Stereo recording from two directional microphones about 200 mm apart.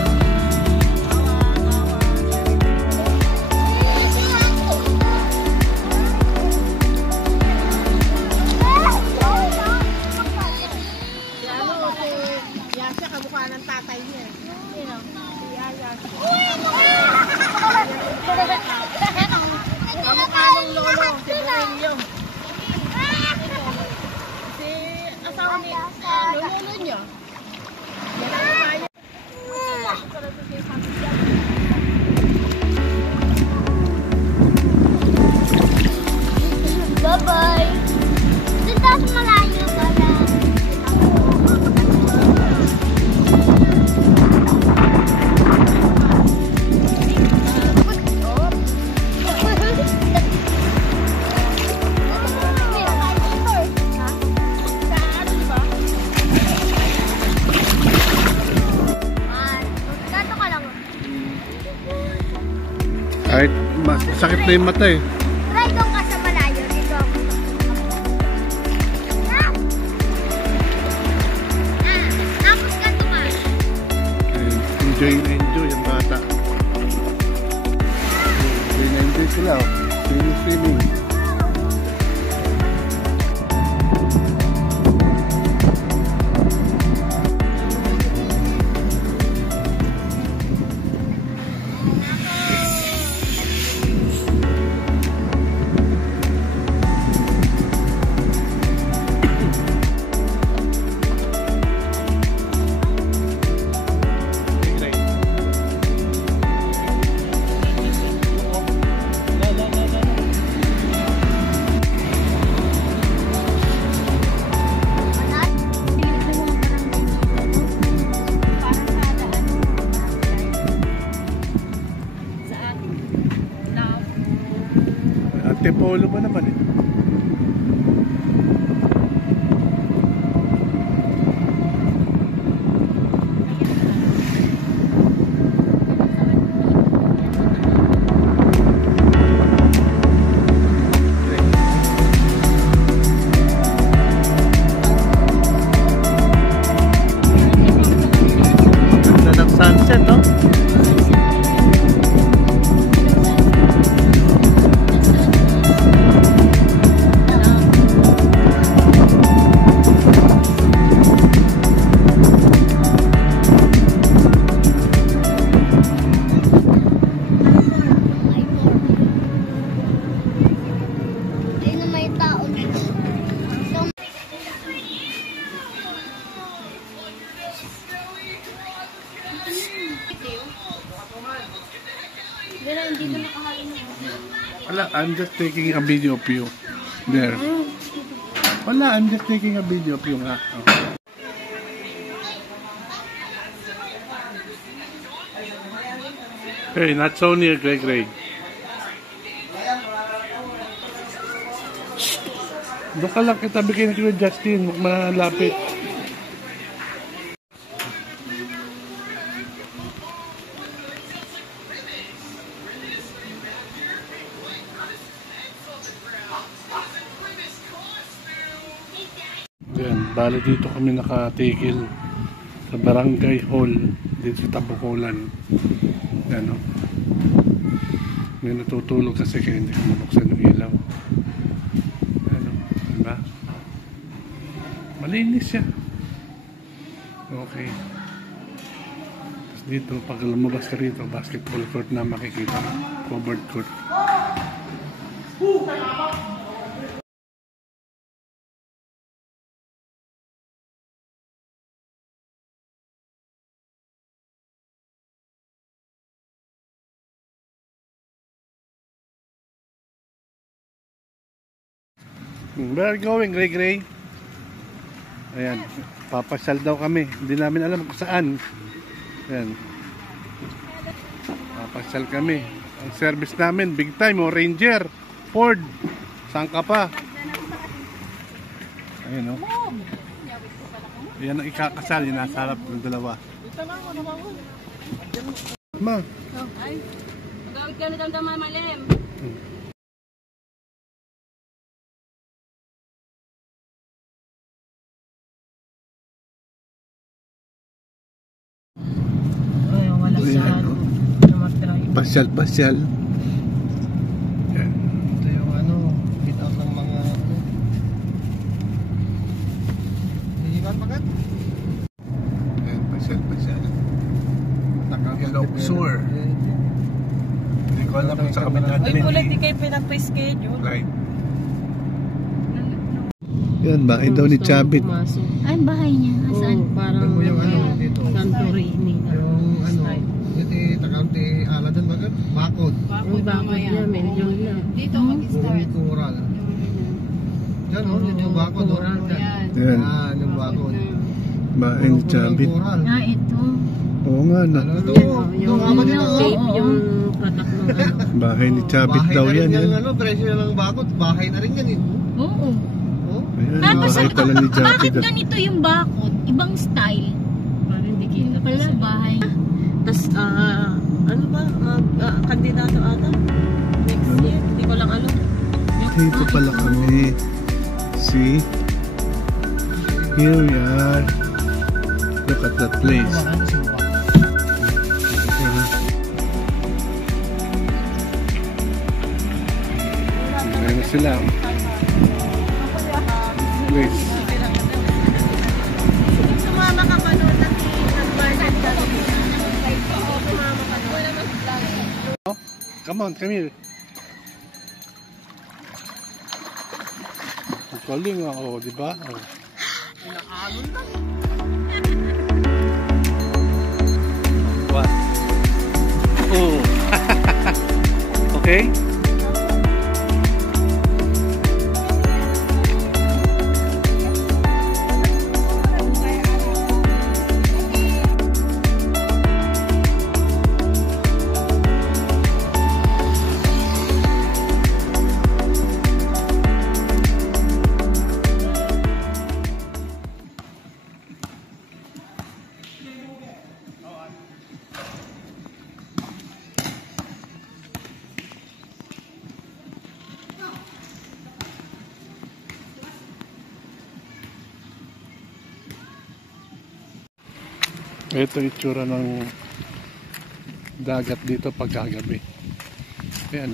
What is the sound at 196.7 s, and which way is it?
Speech, 5° right (ahead or behind).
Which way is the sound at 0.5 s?
Centre (ahead or behind).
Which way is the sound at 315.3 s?
15° left (ahead or behind).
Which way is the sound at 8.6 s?
10° right (ahead or behind).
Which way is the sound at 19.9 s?
15° right (ahead or behind).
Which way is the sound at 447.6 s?
5° right (ahead or behind).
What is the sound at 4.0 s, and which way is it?
Music, 25° right (ahead or behind).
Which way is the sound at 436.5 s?
45° right (ahead or behind).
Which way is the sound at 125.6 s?
5° left (ahead or behind).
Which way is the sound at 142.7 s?
Centre (ahead or behind).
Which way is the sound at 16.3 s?
25° right (ahead or behind).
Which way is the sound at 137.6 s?
Centre (ahead or behind).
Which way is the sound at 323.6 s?
20° left (ahead or behind).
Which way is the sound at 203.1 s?
5° right (ahead or behind).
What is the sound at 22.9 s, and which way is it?
Boat, centre (ahead or behind).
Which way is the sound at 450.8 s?
Centre (ahead or behind).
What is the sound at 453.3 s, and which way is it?
Speech, centre (ahead or behind).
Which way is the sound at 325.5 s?
Centre (ahead or behind).